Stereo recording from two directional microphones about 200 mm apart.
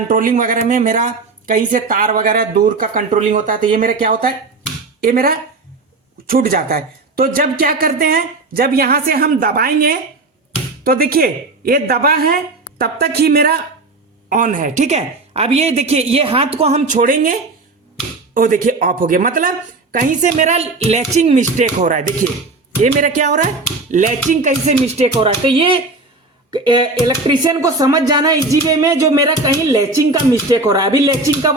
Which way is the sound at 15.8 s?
30° right (ahead or behind).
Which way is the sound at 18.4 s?
45° right (ahead or behind).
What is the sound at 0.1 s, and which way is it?
Speech, 40° right (ahead or behind).